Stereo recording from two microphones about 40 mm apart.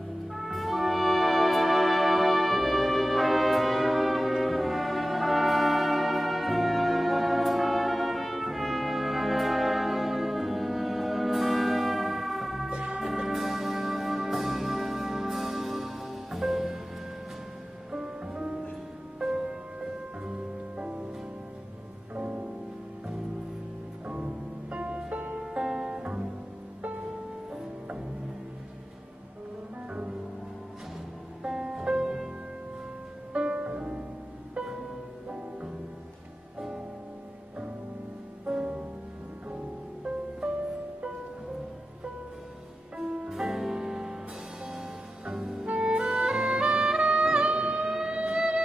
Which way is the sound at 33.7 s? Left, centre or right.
Centre.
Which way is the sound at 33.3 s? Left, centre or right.
Right.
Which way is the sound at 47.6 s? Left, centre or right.
Centre.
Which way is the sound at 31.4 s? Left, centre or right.
Centre.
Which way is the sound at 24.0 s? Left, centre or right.
Right.